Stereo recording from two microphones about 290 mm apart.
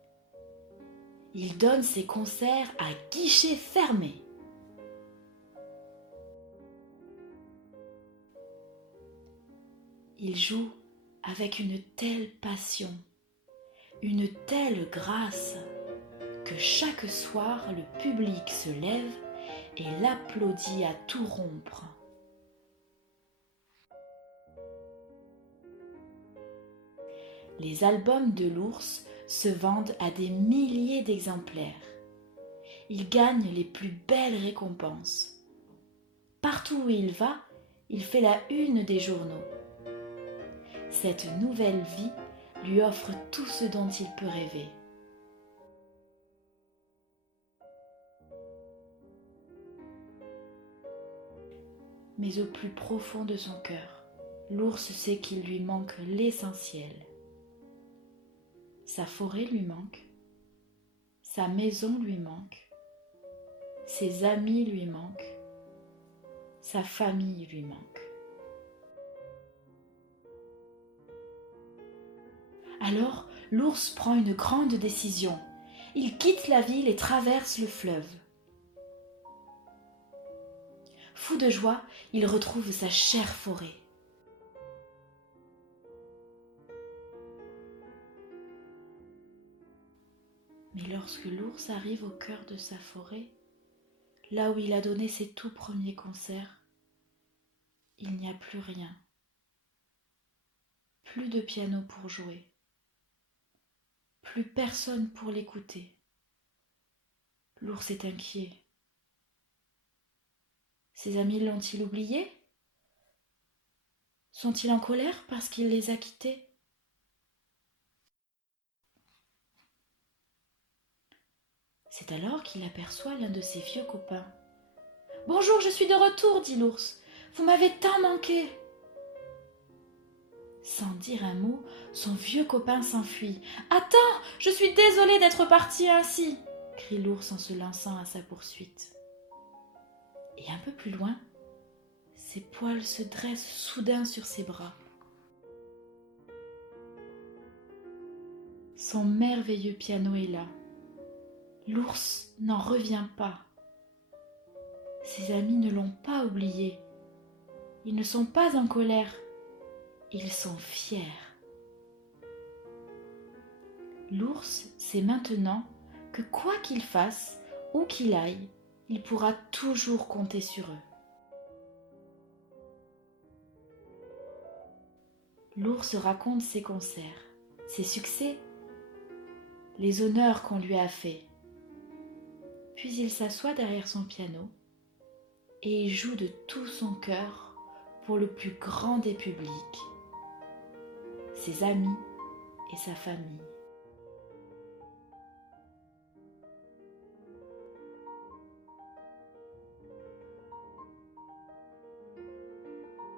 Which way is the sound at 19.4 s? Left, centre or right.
Centre.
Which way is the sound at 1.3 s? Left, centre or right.
Centre.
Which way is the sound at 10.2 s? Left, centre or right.
Centre.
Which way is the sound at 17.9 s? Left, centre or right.
Centre.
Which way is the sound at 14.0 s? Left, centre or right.
Centre.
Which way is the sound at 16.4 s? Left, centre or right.
Centre.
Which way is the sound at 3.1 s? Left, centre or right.
Centre.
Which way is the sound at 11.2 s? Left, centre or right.
Right.